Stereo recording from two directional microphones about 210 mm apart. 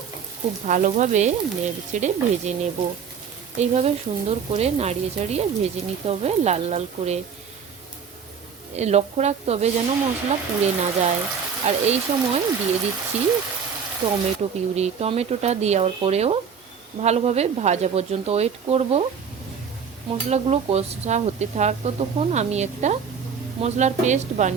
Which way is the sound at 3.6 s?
30° right (ahead or behind).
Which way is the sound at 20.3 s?
30° right (ahead or behind).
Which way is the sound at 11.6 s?
30° right (ahead or behind).